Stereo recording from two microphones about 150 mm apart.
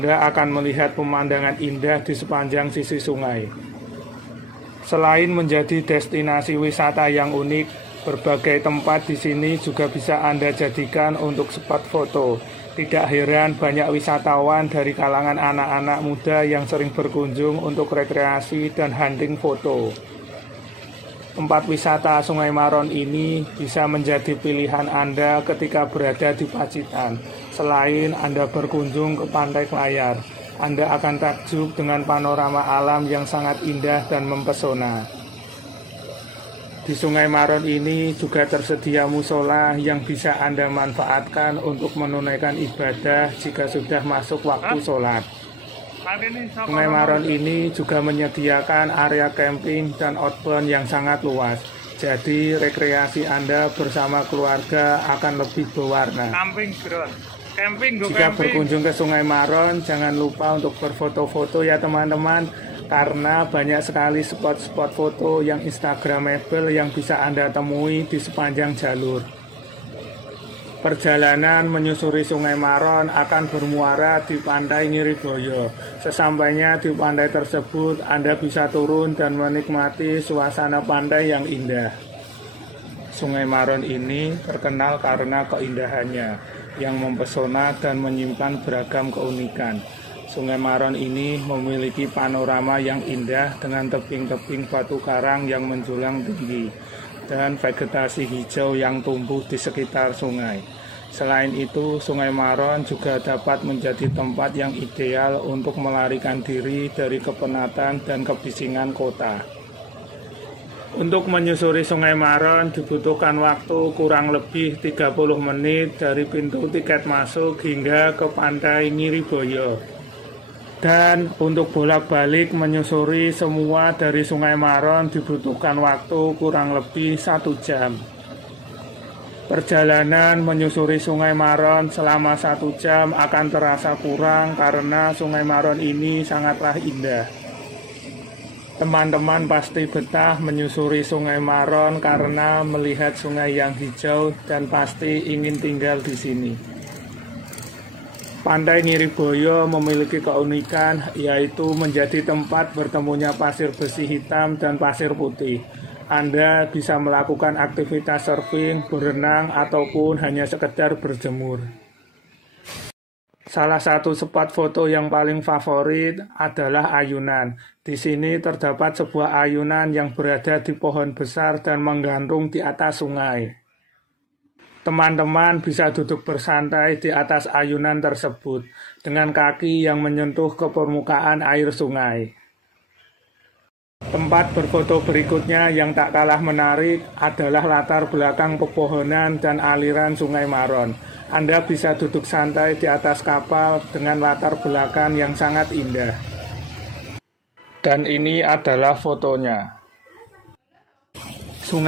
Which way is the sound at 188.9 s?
30° right (ahead or behind).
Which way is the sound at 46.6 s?
30° right (ahead or behind).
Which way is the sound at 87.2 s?
50° right (ahead or behind).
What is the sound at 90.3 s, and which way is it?
A man's voice, 45° right (ahead or behind).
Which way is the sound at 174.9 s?
30° right (ahead or behind).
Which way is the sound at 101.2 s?
45° right (ahead or behind).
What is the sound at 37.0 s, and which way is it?
Speech, 35° right (ahead or behind).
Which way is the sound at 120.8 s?
35° right (ahead or behind).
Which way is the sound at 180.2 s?
45° right (ahead or behind).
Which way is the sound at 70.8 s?
35° right (ahead or behind).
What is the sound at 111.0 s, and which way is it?
A man's voice, 50° right (ahead or behind).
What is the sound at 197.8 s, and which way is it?
Speech, 40° right (ahead or behind).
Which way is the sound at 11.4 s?
45° right (ahead or behind).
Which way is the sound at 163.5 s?
35° right (ahead or behind).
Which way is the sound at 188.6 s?
45° right (ahead or behind).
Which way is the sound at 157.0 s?
40° right (ahead or behind).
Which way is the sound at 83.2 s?
45° right (ahead or behind).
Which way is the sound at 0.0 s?
25° right (ahead or behind).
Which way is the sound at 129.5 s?
40° right (ahead or behind).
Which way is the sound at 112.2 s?
50° right (ahead or behind).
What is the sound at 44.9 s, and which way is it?
Speech, 35° right (ahead or behind).